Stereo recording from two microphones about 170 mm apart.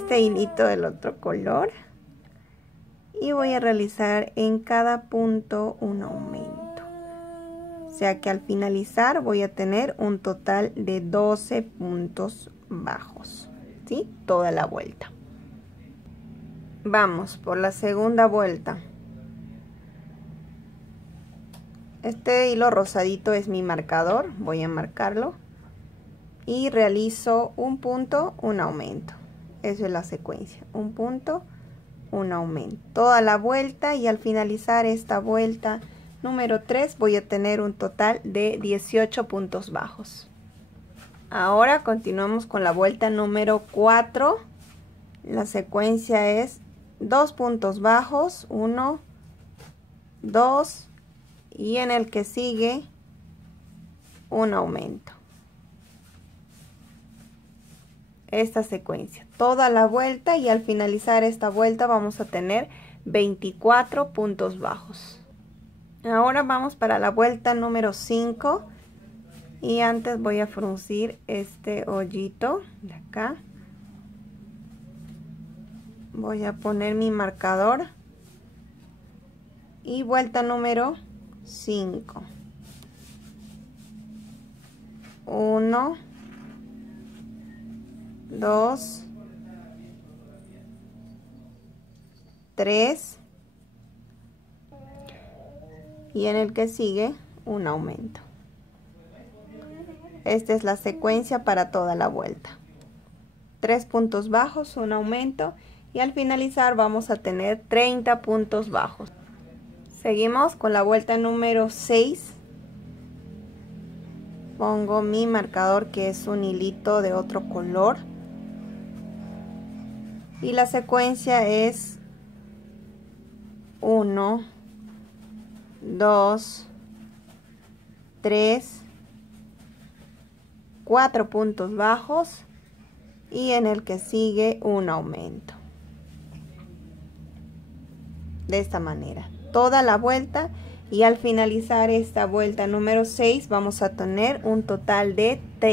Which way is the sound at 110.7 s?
30° left (ahead or behind).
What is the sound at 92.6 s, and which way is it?
A woman's voice, 20° left (ahead or behind).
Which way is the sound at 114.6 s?
20° left (ahead or behind).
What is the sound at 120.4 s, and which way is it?
A woman's voice, 30° left (ahead or behind).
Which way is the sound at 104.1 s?
25° left (ahead or behind).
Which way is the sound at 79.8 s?
30° left (ahead or behind).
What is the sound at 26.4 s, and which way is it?
A woman's voice, 15° left (ahead or behind).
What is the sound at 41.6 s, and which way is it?
A woman's voice, 10° left (ahead or behind).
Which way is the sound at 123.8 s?
25° left (ahead or behind).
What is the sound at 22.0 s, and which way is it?
A woman's voice, 20° left (ahead or behind).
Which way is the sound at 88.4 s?
20° left (ahead or behind).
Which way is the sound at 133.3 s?
20° left (ahead or behind).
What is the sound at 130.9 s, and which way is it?
Speech, 20° left (ahead or behind).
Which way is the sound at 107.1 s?
15° left (ahead or behind).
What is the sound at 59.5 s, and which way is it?
A woman's voice, 25° left (ahead or behind).